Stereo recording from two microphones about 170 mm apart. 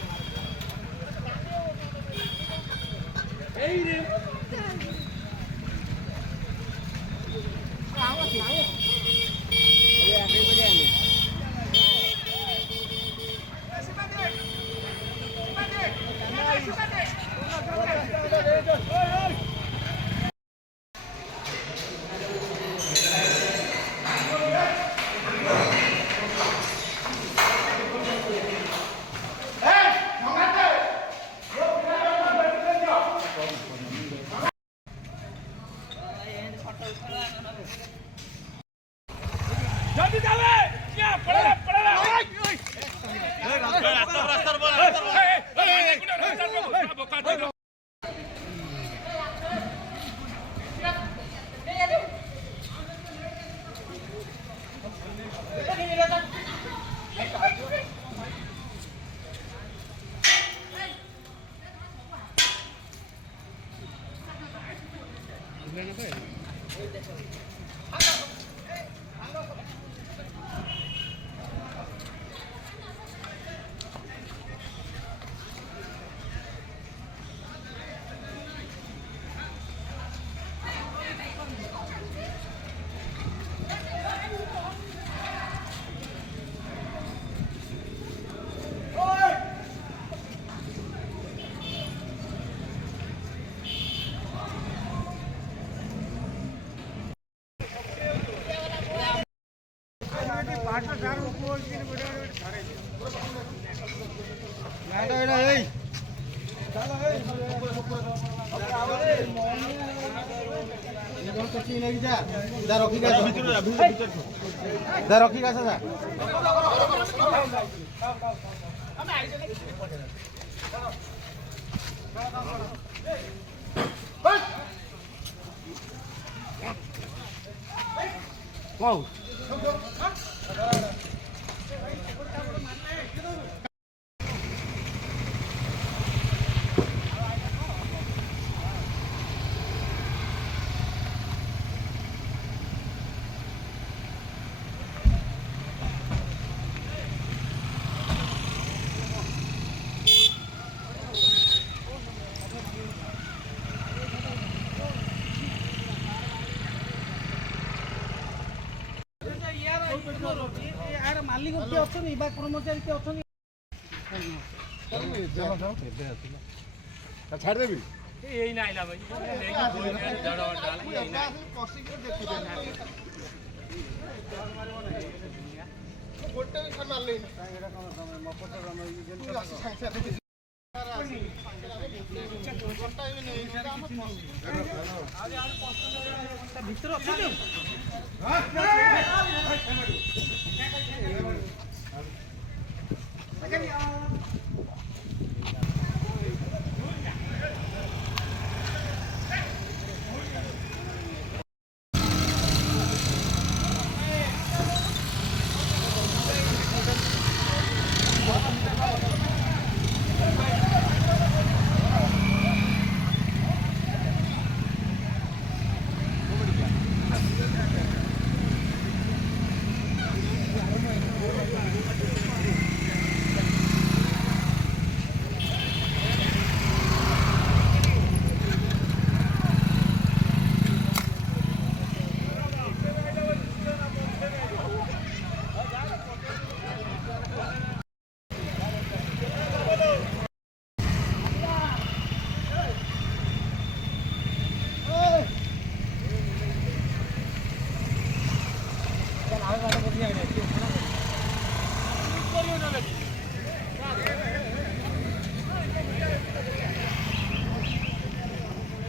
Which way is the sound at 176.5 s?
5° right (ahead or behind).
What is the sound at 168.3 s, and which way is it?
Speech, centre (ahead or behind).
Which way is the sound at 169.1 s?
25° left (ahead or behind).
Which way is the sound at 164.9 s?
30° left (ahead or behind).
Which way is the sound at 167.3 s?
30° left (ahead or behind).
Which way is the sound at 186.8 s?
40° right (ahead or behind).